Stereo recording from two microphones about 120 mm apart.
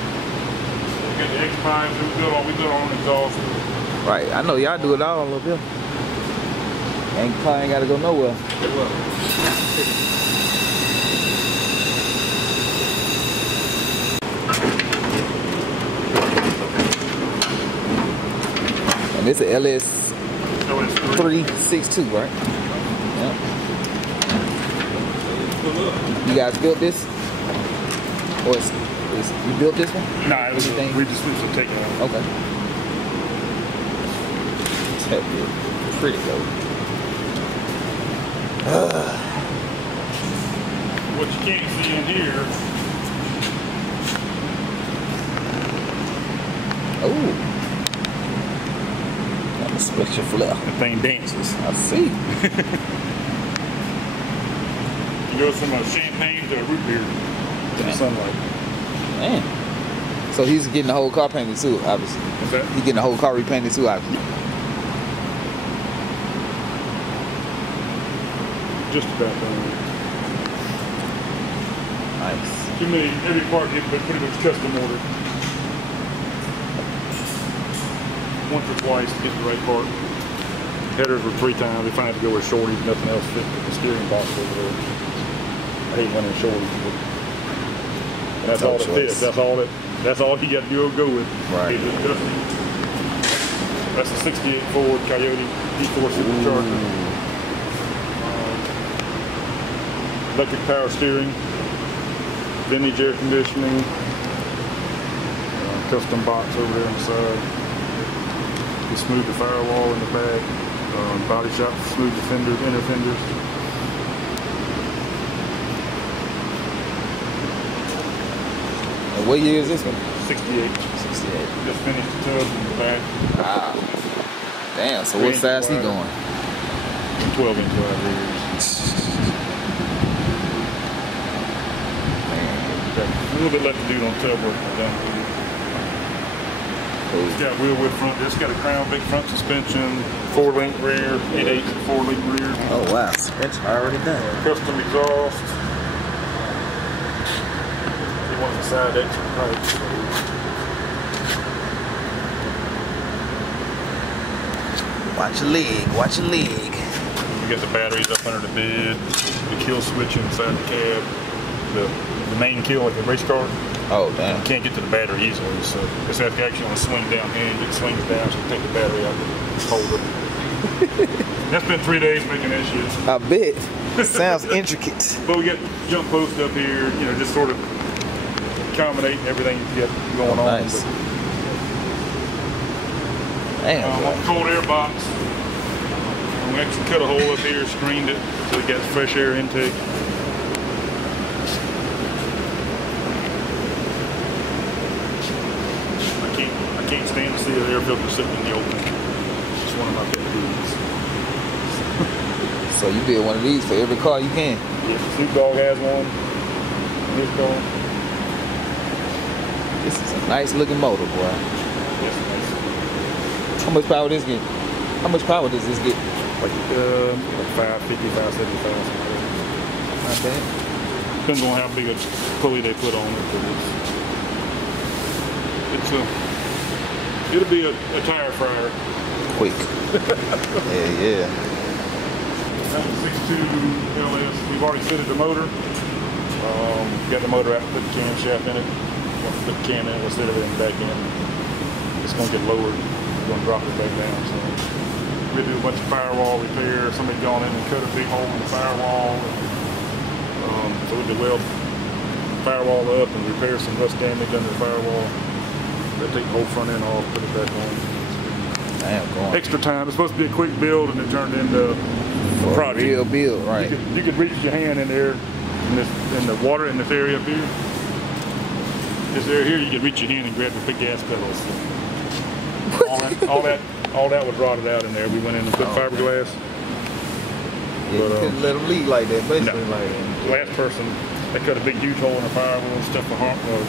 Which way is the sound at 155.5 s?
Centre (ahead or behind).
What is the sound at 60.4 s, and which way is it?
Speech, 5° right (ahead or behind).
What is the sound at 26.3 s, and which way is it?
Speech, 10° right (ahead or behind).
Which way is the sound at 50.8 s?
25° left (ahead or behind).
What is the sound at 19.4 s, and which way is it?
Speech, 15° right (ahead or behind).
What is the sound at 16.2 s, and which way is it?
Vehicle, 15° right (ahead or behind).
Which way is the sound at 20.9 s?
15° right (ahead or behind).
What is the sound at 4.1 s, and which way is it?
Speech, 20° right (ahead or behind).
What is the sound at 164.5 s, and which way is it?
Speech, 25° left (ahead or behind).